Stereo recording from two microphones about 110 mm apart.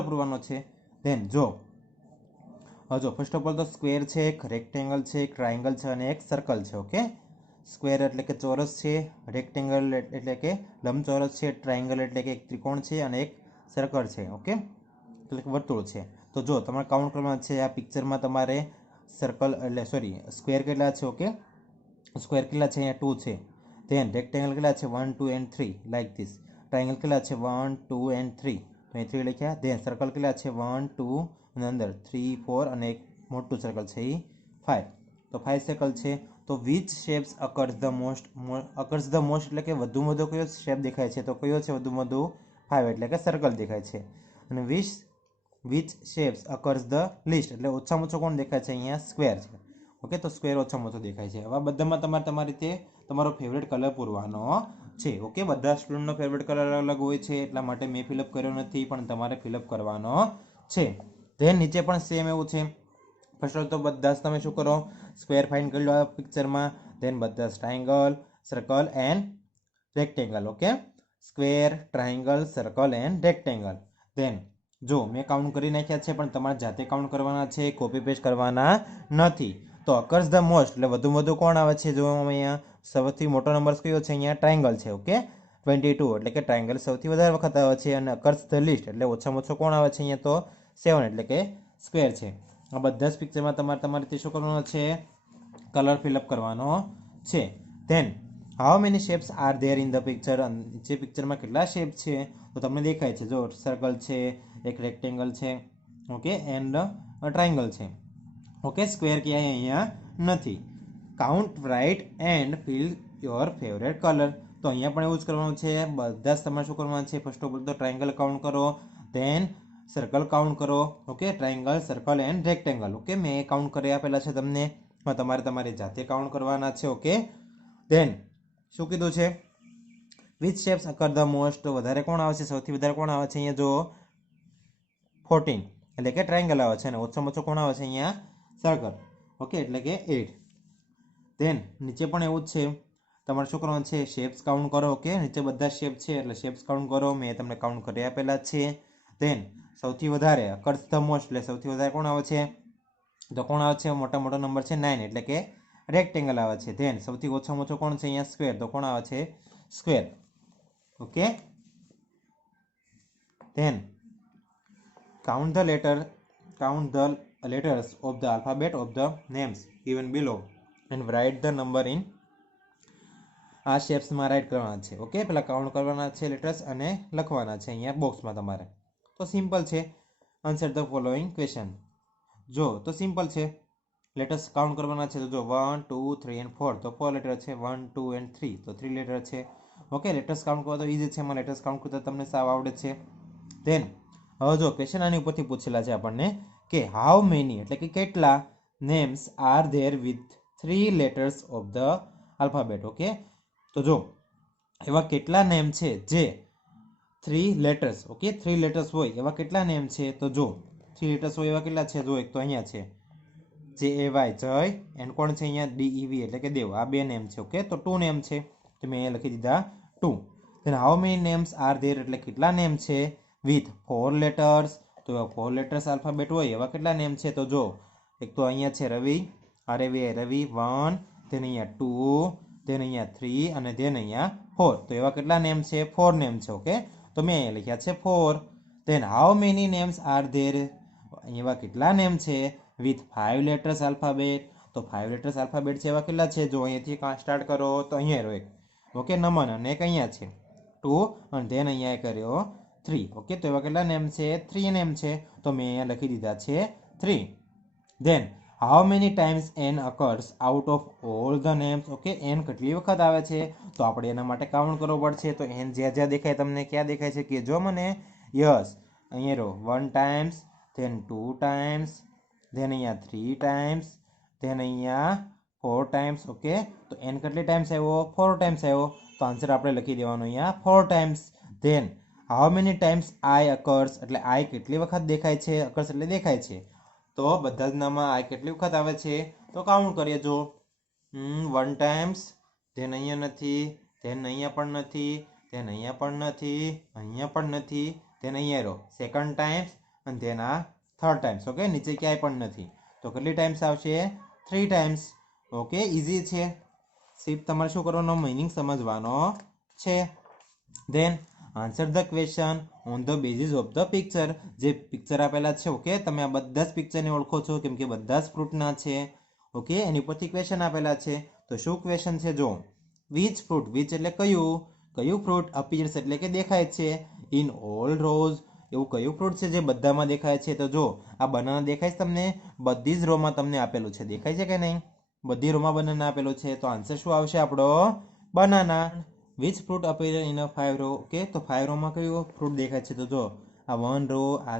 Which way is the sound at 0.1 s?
40° left (ahead or behind).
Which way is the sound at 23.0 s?
40° left (ahead or behind).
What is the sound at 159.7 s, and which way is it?
Speech, 50° left (ahead or behind).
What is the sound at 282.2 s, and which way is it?
Speech, 40° left (ahead or behind).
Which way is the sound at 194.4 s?
40° left (ahead or behind).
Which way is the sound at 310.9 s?
40° left (ahead or behind).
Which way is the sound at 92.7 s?
45° left (ahead or behind).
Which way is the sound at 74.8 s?
45° left (ahead or behind).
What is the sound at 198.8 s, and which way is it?
Speech, 55° left (ahead or behind).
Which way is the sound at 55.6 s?
15° left (ahead or behind).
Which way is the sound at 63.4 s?
30° left (ahead or behind).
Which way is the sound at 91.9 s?
60° left (ahead or behind).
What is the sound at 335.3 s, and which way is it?
Speech, 45° left (ahead or behind).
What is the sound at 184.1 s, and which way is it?
Speech, 50° left (ahead or behind).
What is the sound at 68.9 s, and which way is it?
Speech, 35° left (ahead or behind).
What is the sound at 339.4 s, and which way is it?
Speech, 55° left (ahead or behind).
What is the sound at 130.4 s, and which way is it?
Speech, 35° left (ahead or behind).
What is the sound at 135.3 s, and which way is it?
Speech, 30° left (ahead or behind).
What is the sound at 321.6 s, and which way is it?
Speech, 35° left (ahead or behind).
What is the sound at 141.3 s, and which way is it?
Speech, 35° left (ahead or behind).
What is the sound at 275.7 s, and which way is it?
Speech, 40° left (ahead or behind).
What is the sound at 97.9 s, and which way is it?
Speech, 35° left (ahead or behind).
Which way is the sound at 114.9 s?
40° left (ahead or behind).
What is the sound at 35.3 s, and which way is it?
Speech, 40° left (ahead or behind).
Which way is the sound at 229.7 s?
35° left (ahead or behind).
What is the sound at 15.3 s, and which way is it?
Speech, 40° left (ahead or behind).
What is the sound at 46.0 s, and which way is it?
Speech, 30° left (ahead or behind).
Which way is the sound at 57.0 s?
45° left (ahead or behind).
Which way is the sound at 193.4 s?
45° left (ahead or behind).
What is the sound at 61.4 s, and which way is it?
Speech, 40° left (ahead or behind).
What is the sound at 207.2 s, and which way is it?
Speech, 45° left (ahead or behind).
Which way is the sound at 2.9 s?
40° left (ahead or behind).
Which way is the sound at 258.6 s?
45° left (ahead or behind).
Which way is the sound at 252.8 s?
45° left (ahead or behind).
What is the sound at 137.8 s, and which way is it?
Speech, 40° left (ahead or behind).